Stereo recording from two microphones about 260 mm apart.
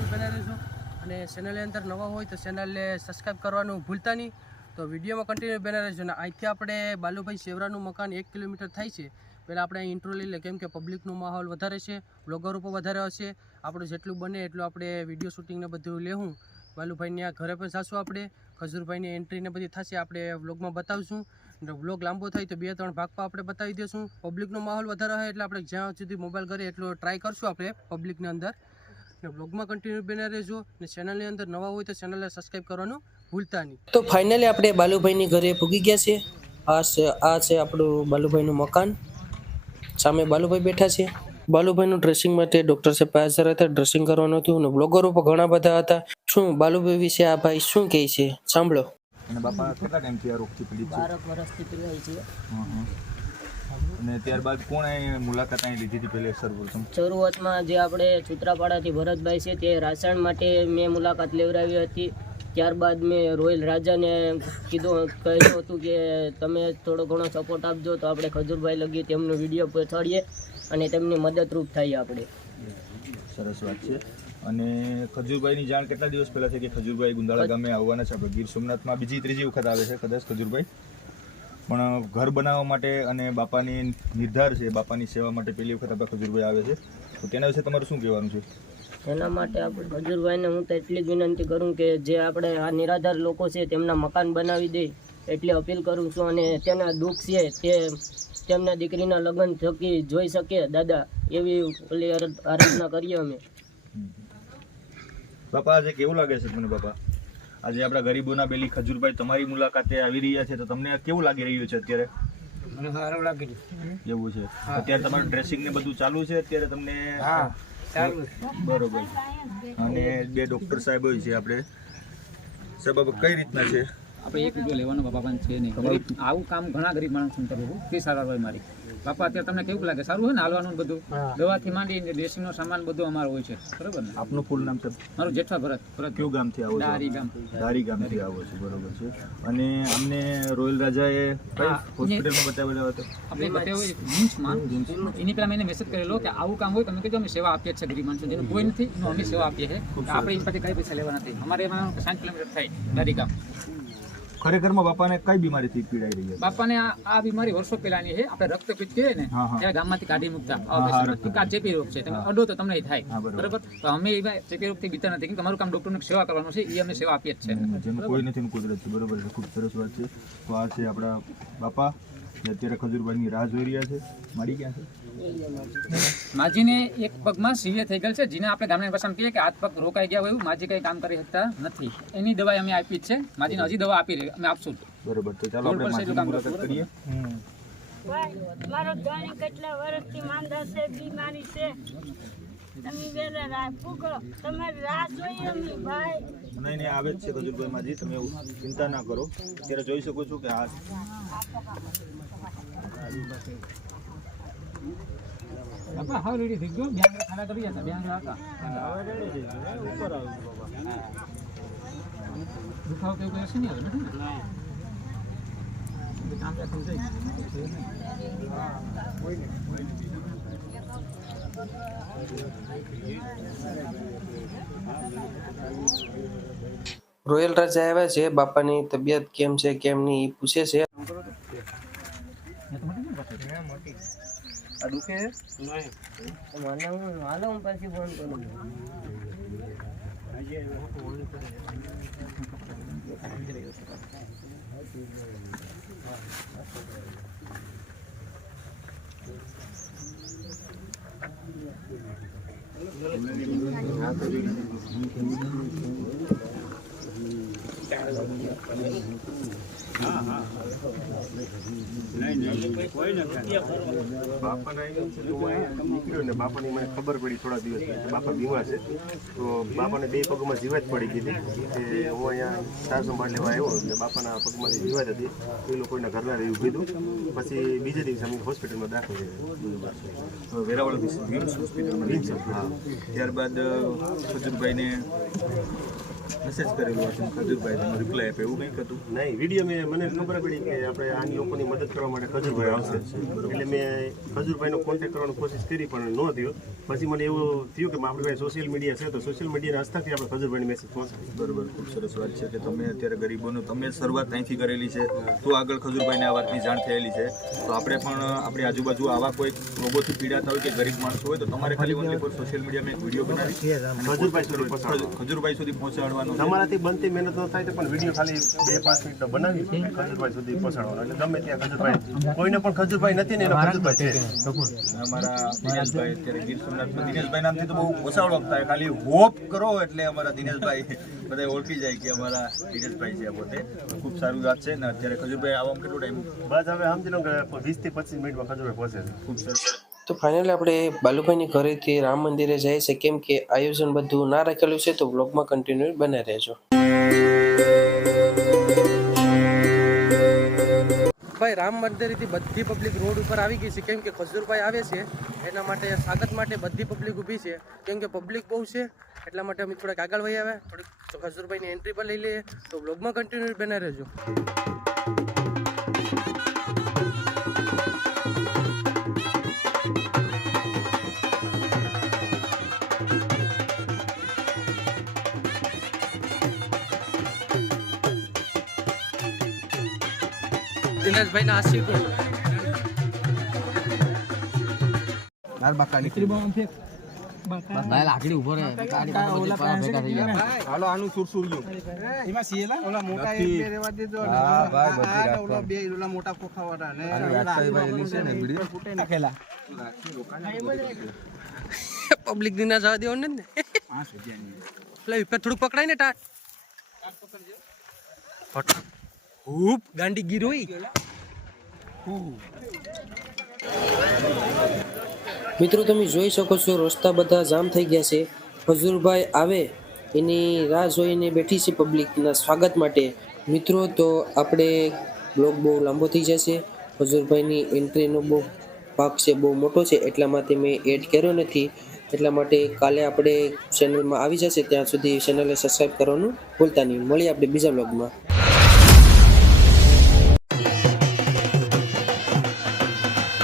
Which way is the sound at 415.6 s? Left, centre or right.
Centre.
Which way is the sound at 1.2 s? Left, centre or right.
Centre.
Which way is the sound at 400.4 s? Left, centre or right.
Right.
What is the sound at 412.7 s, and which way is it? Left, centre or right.
Speech, centre.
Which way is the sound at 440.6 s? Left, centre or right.
Right.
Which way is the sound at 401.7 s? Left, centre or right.
Centre.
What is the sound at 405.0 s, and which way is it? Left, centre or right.
Speech, centre.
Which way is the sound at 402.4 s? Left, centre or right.
Centre.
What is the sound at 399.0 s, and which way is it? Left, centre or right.
Speech, right.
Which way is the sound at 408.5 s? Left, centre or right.
Centre.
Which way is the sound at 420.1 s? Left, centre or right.
Centre.